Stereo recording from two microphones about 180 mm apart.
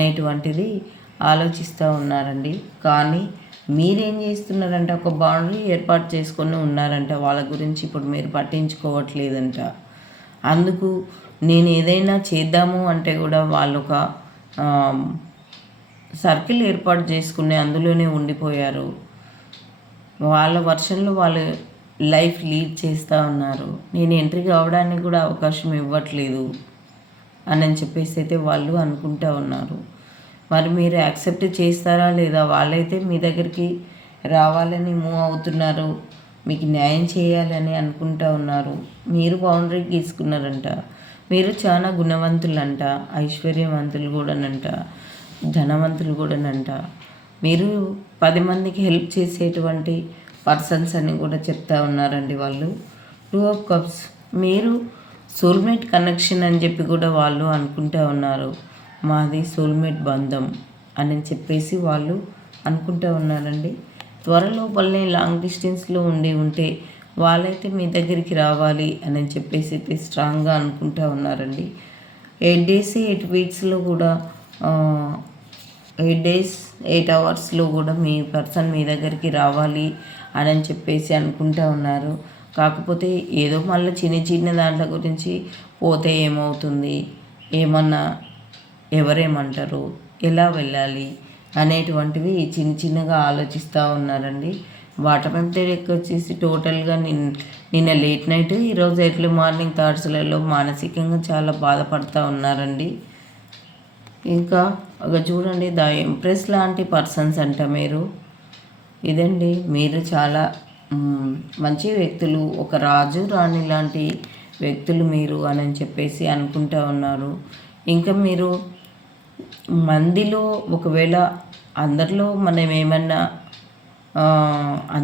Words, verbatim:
అనేటువంటిది ఆలోచిస్తూ ఉన్నారండి. కానీ మీరేం చేస్తున్నారంటే ఒక బౌండరీ ఏర్పాటు చేసుకొని ఉన్నారంట. వాళ్ళ గురించి ఇప్పుడు మీరు పట్టించుకోవట్లేదంట. అందుకు నేను ఏదైనా చేద్దాము అంటే కూడా వాళ్ళు ఒక సర్కిల్ ఏర్పాటు చేసుకుని అందులోనే ఉండిపోయారు. వాళ్ళ వర్షన్లో వాళ్ళు లైఫ్ లీడ్ చేస్తూ ఉన్నారు. నేను ఎంట్రీ కావడానికి కూడా అవకాశం ఇవ్వట్లేదు అని చెప్పేసి అయితే వాళ్ళు అనుకుంటూ ఉన్నారు. మరి మీరు యాక్సెప్ట్ చేస్తారా లేదా? వాళ్ళైతే మీ దగ్గరికి రావాలని మూవ్ అవుతున్నారు, మీకు న్యాయం చేయాలని అనుకుంటూ ఉన్నారు. మీరు బౌండరీ గీసుకున్నారంట. మీరు చాలా గుణవంతులంట, ఐశ్వర్యవంతులు కూడానంట, ధనవంతులు కూడానంట. మీరు పది మందికి హెల్ప్ చేసేటువంటి పర్సన్స్ అని కూడా చెప్తా ఉన్నారండి వాళ్ళు. టూ ఆఫ్ కప్స్, మీరు సోల్మేట్ కనెక్షన్ అని చెప్పి కూడా వాళ్ళు అనుకుంటూ ఉన్నారు. మాది సోల్మేట్ బంధం అని చెప్పేసి వాళ్ళు అనుకుంటూ ఉన్నారండి. త్వరలోపలనే లాంగ్ డిస్టెన్స్లో ఉండి ఉంటే వాళ్ళైతే మీ దగ్గరికి రావాలి అని చెప్పేసి అయితే స్ట్రాంగ్గా అనుకుంటూ ఉన్నారండి. ఎయిట్ డేస్ ఎయిట్ వీక్స్లో కూడా ఎయిట్ డేస్ ఎయిట్ అవర్స్లో కూడా మీ పర్సన్ మీ దగ్గరికి రావాలి అని చెప్పేసి అనుకుంటూ ఉన్నారు. కాకపోతే ఏదో మళ్ళీ చిన్న చిన్న దాంట్ల గురించి పోతే ఏమవుతుంది, ఏమన్నా ఎవరేమంటారు, ఎలా వెళ్ళాలి అనేటువంటివి చిన్న చిన్నగా ఆలోచిస్తూ ఉన్నారండి. బాటమ్ ఆఫ్ ది డెక్ వచ్చేసి టోటల్గా నిన్న నిన్న లేట్ నైట్ ఈరోజు ఎర్లీ మార్నింగ్ థాట్స్లలో మానసికంగా చాలా బాధపడుతూ ఉన్నారండి. ఇంకా ఒక చూడండి, ద ఎంప్రెస్ లాంటి పర్సన్స్ అంట మీరు. ఇదండి, మీరు చాలా మంచి వ్యక్తులు, ఒక రాజు రాణి లాంటి వ్యక్తులు మీరు అని చెప్పేసి అనుకుంటూ ఉన్నారు. ఇంకా మీరు మందిలో ఒకవేళ అందరిలో మనం ఏమన్నా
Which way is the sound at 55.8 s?
10° right (ahead or behind).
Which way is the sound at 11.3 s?
10° right (ahead or behind).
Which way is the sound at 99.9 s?
45° left (ahead or behind).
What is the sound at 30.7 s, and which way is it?
Speech, 10° right (ahead or behind).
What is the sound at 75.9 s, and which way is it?
Speech, 10° right (ahead or behind).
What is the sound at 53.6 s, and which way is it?
Speech, 10° right (ahead or behind).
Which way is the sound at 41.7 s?
10° right (ahead or behind).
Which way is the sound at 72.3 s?
15° right (ahead or behind).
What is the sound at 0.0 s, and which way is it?
Speech, 10° right (ahead or behind).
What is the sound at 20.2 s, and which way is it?
Speech, 10° right (ahead or behind).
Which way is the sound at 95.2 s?
10° right (ahead or behind).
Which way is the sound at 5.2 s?
10° right (ahead or behind).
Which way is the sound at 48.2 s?
10° right (ahead or behind).